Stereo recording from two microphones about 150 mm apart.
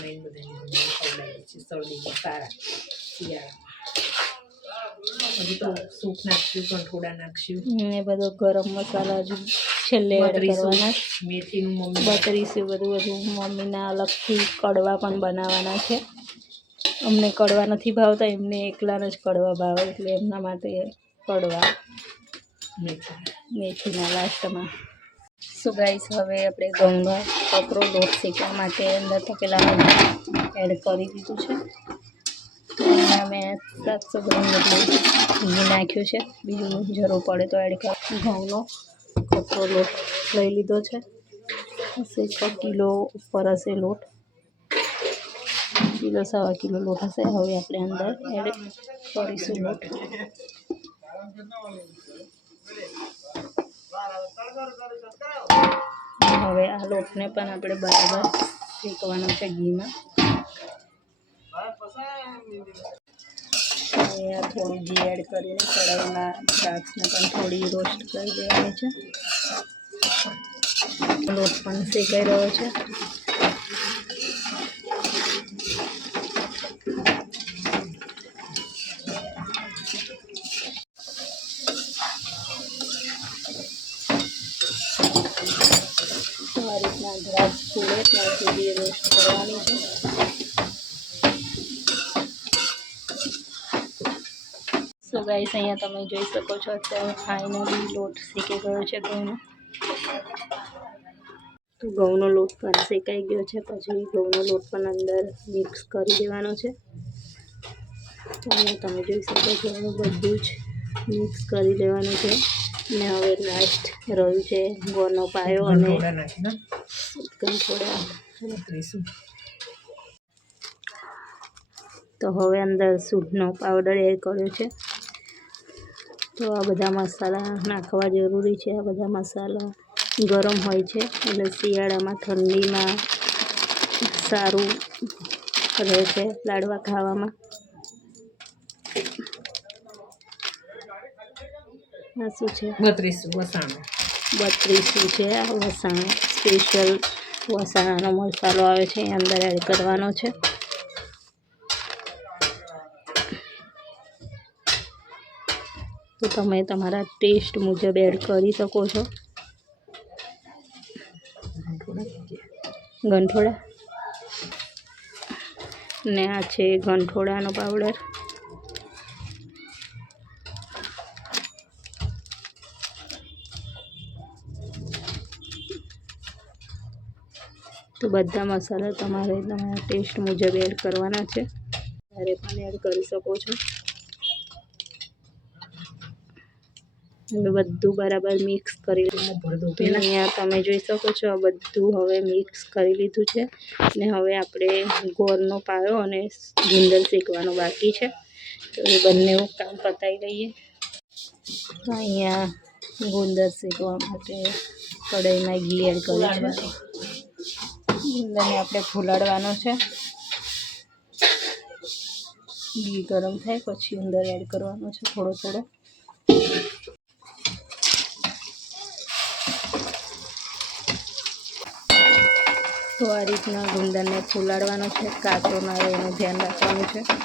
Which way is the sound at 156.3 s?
Centre (ahead or behind).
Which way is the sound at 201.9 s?
15° left (ahead or behind).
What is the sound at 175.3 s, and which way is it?
Bird, 10° left (ahead or behind).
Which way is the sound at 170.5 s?
15° left (ahead or behind).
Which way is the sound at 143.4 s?
70° left (ahead or behind).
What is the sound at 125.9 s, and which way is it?
Speech, 5° left (ahead or behind).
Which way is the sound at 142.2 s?
20° left (ahead or behind).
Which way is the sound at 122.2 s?
20° left (ahead or behind).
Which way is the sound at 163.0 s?
15° right (ahead or behind).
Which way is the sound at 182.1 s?
Centre (ahead or behind).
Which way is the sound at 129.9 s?
Centre (ahead or behind).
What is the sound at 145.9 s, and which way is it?
Speech, 60° left (ahead or behind).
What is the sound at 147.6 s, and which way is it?
Speech, 15° left (ahead or behind).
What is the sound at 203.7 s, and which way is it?
Speech, 20° left (ahead or behind).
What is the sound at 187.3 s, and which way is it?
Speech, 5° left (ahead or behind).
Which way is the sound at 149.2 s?
15° left (ahead or behind).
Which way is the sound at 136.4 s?
5° left (ahead or behind).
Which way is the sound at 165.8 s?
10° left (ahead or behind).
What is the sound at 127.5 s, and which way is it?
Speech, 30° left (ahead or behind).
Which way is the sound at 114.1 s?
10° left (ahead or behind).